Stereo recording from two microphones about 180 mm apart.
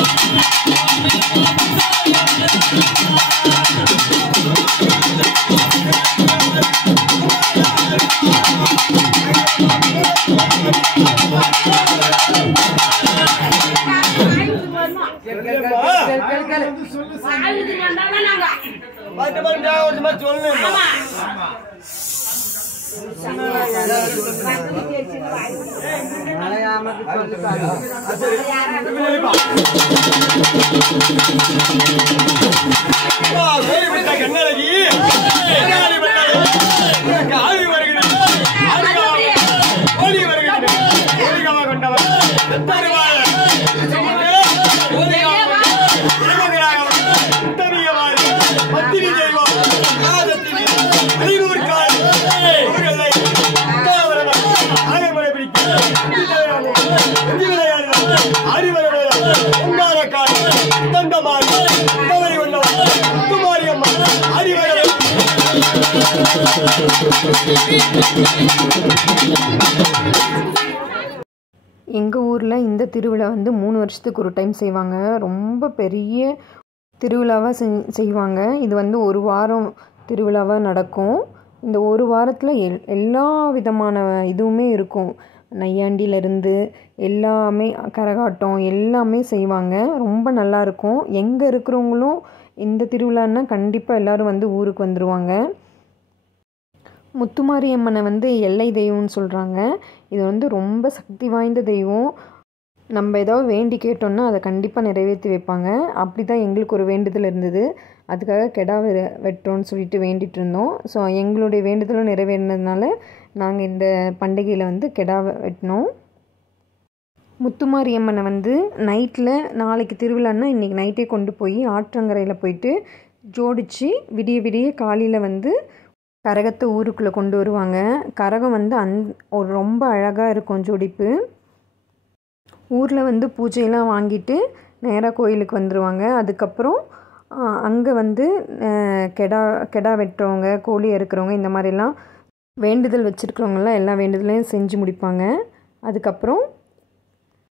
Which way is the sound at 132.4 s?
20° left (ahead or behind).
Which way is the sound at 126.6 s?
20° left (ahead or behind).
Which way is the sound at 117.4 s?
15° left (ahead or behind).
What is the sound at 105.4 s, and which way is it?
A woman's voice, 20° left (ahead or behind).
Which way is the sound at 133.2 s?
20° left (ahead or behind).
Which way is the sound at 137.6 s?
10° left (ahead or behind).